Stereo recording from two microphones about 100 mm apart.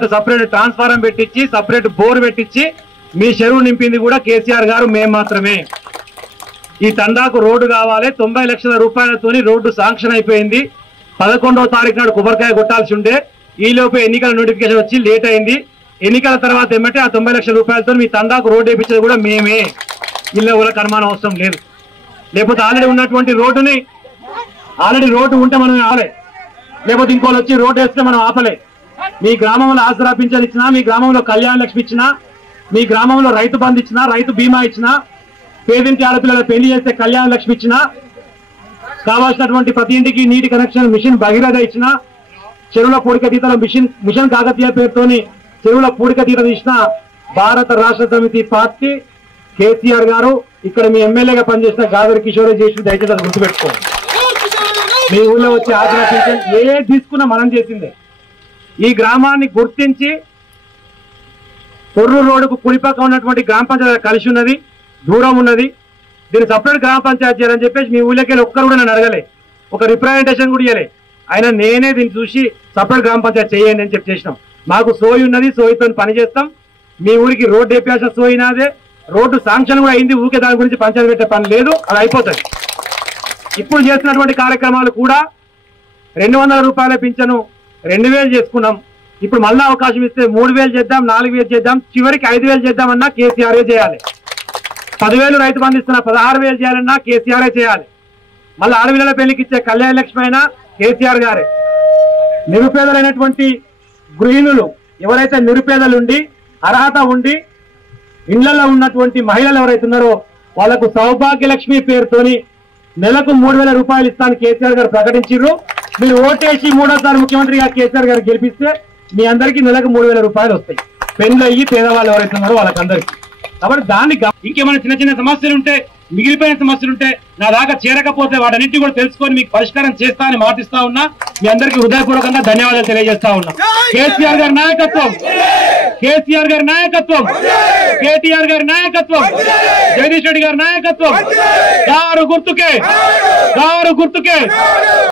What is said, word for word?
Separate transformer పెట్టించి separate bore పెట్టించి మీ చెరువు నింపింది కూడా కేసీఆర్ గారు మేము మాత్రమే. ఈ తండాకు రోడ్డు కావాలి, తొంభై లక్షల రూపాయలతోని రోడ్డు శాంక్షన్ అయిపోయింది. పదకొండవ తారీఖు నాడు కొబ్బరికాయ కొట్టాల్సి ఉండే, ఈలోపు ఎన్నికల నోటిఫికేషన్ వచ్చి లేట్ అయింది. ఎన్నికల తర్వాత ఏమంటే ఆ తొంభై లక్షల రూపాయలతో మీ తండాకు రోడ్డు వేయించేది కూడా మేమే. ఇల్లు కూడా కనుమానం అవసరం లేదు. లేకపోతే ఆల్రెడీ ఉన్నటువంటి రోడ్డుని ఆల్రెడీ రోడ్డు ఉంటే మనం ఆలే, లేకపోతే ఇంకోళ్ళు వచ్చి రోడ్డు వేస్తే మనం ఆపలే. మీ గ్రామంలో ఆసరా పింఛన్ ఇచ్చినా, మీ గ్రామంలో కళ్యాణ లక్ష్మి ఇచ్చినా, మీ గ్రామంలో రైతు బంధు ఇచ్చినా, రైతు బీమా ఇచ్చినా, పేదింటి ఆడపిల్లల పెళ్లి చేస్తే కళ్యాణ లక్ష్మి ఇచ్చినా, కావాల్సినటువంటి ప్రతి ఇంటికి నీటి కనెక్షన్ మిషన్ భగీరథ ఇచ్చినా, చెరువుల పూడిక తీతల మిషన్ మిషన్ కాకతీయ పేరుతోని చెరువుల పూడిక తీత తీసిన భారత రాష్ట్ర సమితి పార్టీ కేసీఆర్ గారు. ఇక్కడ మీ ఎమ్మెల్యేగా పనిచేసిన గాదరి కిషోర్ చేసి దయచేసి అది గుర్తుపెట్టుకోండి. మీ ఊళ్ళో వచ్చి ఆసరా పింఛన్ ఏ తీసుకున్నా మనం చేసిందే. ఈ గ్రామాన్ని గుర్తించి పొర్రు రోడ్డుకు కుడిపక్క ఉన్నటువంటి గ్రామ పంచాయతీ కలిసి ఉన్నది, దూరం ఉన్నది, దీన్ని సపరేట్ గ్రామ పంచాయతీ చేయాలని చెప్పేసి మీ ఊళ్ళోకి వెళ్ళి ఒక్కరు కూడా నన్ను అడగలే, ఒక రిప్రజెంటేషన్ కూడా ఇవ్వలే. అయినా నేనే దీన్ని చూసి సపరేట్ గ్రామ పంచాయతీ చేయండి అని చెప్పి చేసినాం. మాకు సోయి ఉన్నది, సోయితో పని చేస్తాం. మీ ఊరికి రోడ్డు వేయాల్సిన సోయి నాదే, రోడ్డు శాంక్షన్ కూడా అయింది. ఊరికే దాని గురించి పంచాయతీ పెట్టే పని లేదు, అది అయిపోతుంది. ఇప్పుడు చేస్తున్నటువంటి కార్యక్రమాలు కూడా రెండు వందల రూపాయల పింఛను రెండు వేలు చేసుకున్నాం. ఇప్పుడు మళ్ళీ అవకాశం ఇస్తే మూడు వేలు చేద్దాం, నాలుగు వేలు చేద్దాం, చివరికి ఐదు వేలు చేద్దామన్నా కేసీఆరే చేయాలి. పదివేలు రైతు బంధు ఇస్తున్నా పదహారు వేలు చేయాలన్నా కేసీఆరే చేయాలి. మళ్ళీ ఆడపిల్లల పెళ్లికి ఇచ్చే కళ్యాణ లక్ష్మి అయినా కేసీఆర్ గారే. నిరుపేదలైనటువంటి గృహిణులు ఎవరైతే నిరుపేదలుండి అర్హత ఉండి ఇళ్లలో ఉన్నటువంటి మహిళలు ఎవరైతే ఉన్నారో వాళ్లకు సౌభాగ్య లక్ష్మి పేరుతోని నెలకు మూడు వేల రూపాయలు ఇస్తాను కేసీఆర్ గారు ప్రకటించారు. మీరు ఓటేసి మూడోసారి ముఖ్యమంత్రిగా కేసీఆర్ గారు గెలిపిస్తే మీ అందరికీ నెలకు మూడు వేల రూపాయలు వస్తాయి. పెళ్లి అయ్యి పేదవాళ్ళు ఎవరైతే ఉన్నారో వాళ్ళకందరికీ. కాబట్టి దాన్ని ఇంకేమైనా చిన్న చిన్న సమస్యలు ఉంటే, మిగిలిపోయిన సమస్యలు ఉంటే నా దాకా చేరకపోతే వాటన్నింటి కూడా తెలుసుకొని మీకు పరిష్కారం చేస్తా అని మాటిస్తా ఉన్నా. మీ అందరికీ హృదయపూర్వకంగా ధన్యవాదాలు తెలియజేస్తా ఉన్నా. కేసీఆర్ గారి నాయకత్వం, కేసీఆర్ గారి నాయకత్వం, కేటీఆర్ గారి నాయకత్వం, జగదీష్ రెడ్డి గారి నాయకత్వం, గారు గుర్తుకే, గారు గుర్తుకే.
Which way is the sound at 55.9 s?
Centre (ahead or behind).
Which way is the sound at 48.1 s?
35° left (ahead or behind).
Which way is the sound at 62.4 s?
Centre (ahead or behind).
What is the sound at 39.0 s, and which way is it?
A man's voice, 40° left (ahead or behind).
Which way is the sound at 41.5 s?
55° left (ahead or behind).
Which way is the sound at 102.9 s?
45° left (ahead or behind).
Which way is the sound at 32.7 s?
45° left (ahead or behind).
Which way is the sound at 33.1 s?
35° left (ahead or behind).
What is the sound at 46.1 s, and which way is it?
A man's voice, 55° left (ahead or behind).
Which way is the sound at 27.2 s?
45° left (ahead or behind).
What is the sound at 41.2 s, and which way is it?
A man's voice, 40° left (ahead or behind).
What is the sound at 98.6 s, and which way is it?
A man's voice, centre (ahead or behind).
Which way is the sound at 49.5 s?
50° left (ahead or behind).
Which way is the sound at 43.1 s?
45° left (ahead or behind).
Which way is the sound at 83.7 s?
10° left (ahead or behind).